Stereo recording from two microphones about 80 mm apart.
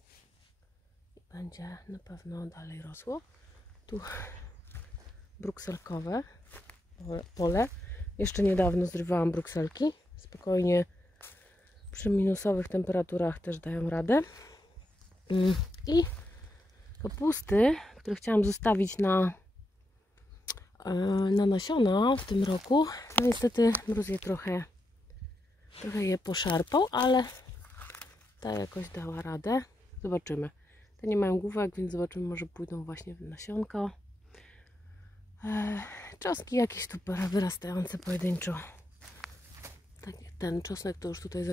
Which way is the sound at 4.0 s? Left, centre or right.
Left.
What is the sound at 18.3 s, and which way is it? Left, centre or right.
Speech, centre.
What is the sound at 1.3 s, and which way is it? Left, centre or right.
Speech, left.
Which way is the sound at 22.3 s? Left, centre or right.
Left.